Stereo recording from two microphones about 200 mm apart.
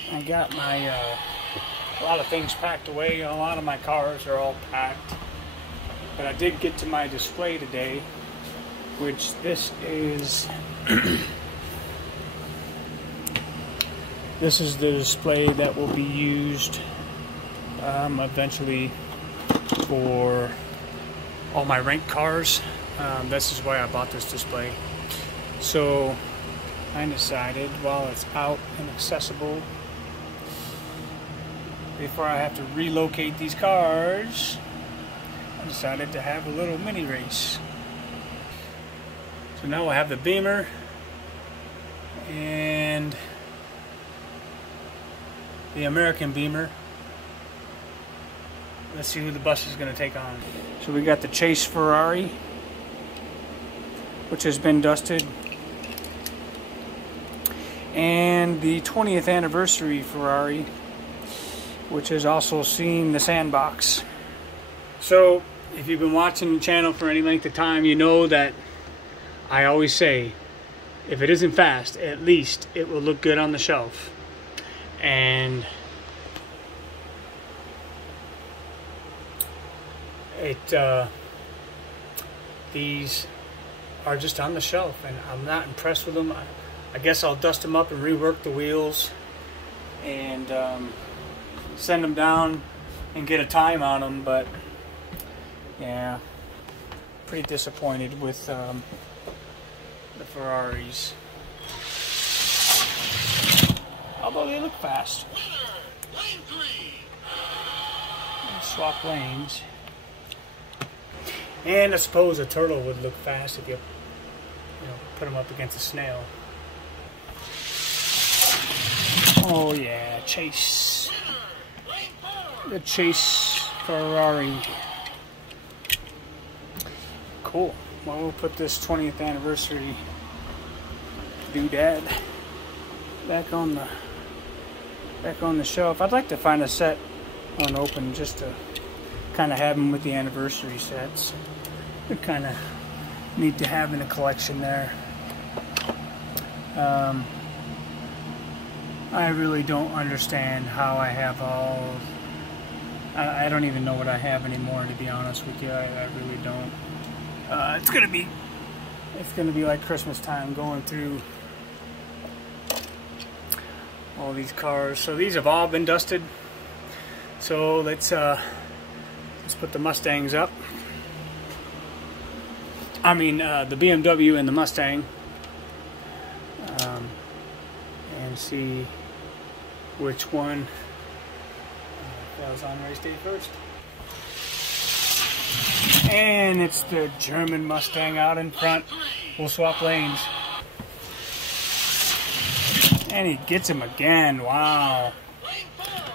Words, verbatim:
I got my uh, a lot of things packed away. A lot of my cars are all packed, but I did get to my display today, which this is this is the display that will be used um, eventually for all my rent cars. Um, this is why I bought this display. So I decided, while it's out and accessible, before I have to relocate these cars, I decided to have a little mini race. So now I have the Beamer and the American Beamer. Let's see who the bus is going to take on. So we got the Chase Ferrari, which has been dusted, and the twentieth anniversary Ferrari, which has also seen the sandbox. So if you've been watching the channel for any length of time, you know that I always say, if it isn't fast, at least it will look good on the shelf. And it uh, these are just on the shelf, and I'm not impressed with them. I, I guess I'll dust them up and rework the wheels and um, send them down and get a time on them, but yeah, pretty disappointed with um, the Ferraris, although they look fast. Swap lanes. And I suppose a turtle would look fast if you, you know, put them up against a snail. Oh yeah, Chase. The Chase Ferrari. Cool. Well, we'll put this twentieth anniversary doodad back on the back on the shelf. I'd like to find a set unopened just to kind of have them with the anniversary sets. They're kind of neat to have in a collection there. Um, I really don't understand how I have all. I, I don't even know what I have anymore, to be honest with you. I, I really don't. Uh, it's gonna be, it's gonna be like Christmas time going through all these cars. So these have all been dusted. So let's uh, let's put the Mustangs up. I mean uh, the B M W and the Mustang, um, and see which one uh, falls on race day first. And it's the German Mustang out in front. We'll swap lanes. And he gets him again. Wow.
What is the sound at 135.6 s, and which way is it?
Speech, 5° left (ahead or behind).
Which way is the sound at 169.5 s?
10° left (ahead or behind).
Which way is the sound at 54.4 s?
Centre (ahead or behind).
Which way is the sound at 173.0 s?
25° left (ahead or behind).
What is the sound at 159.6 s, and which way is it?
Speech, 15° left (ahead or behind).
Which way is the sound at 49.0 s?
5° left (ahead or behind).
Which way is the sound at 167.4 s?
10° left (ahead or behind).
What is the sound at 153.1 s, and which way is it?
Speech, 15° left (ahead or behind).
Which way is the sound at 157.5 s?
15° left (ahead or behind).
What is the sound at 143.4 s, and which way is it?
Speech, 15° left (ahead or behind).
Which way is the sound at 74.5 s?
5° right (ahead or behind).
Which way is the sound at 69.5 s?
5° right (ahead or behind).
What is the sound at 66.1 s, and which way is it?
Speech, 5° right (ahead or behind).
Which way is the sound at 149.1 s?
15° left (ahead or behind).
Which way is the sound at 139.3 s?
10° left (ahead or behind).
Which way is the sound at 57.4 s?
5° left (ahead or behind).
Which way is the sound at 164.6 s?
15° left (ahead or behind).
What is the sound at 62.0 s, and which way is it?
Speech, 5° left (ahead or behind).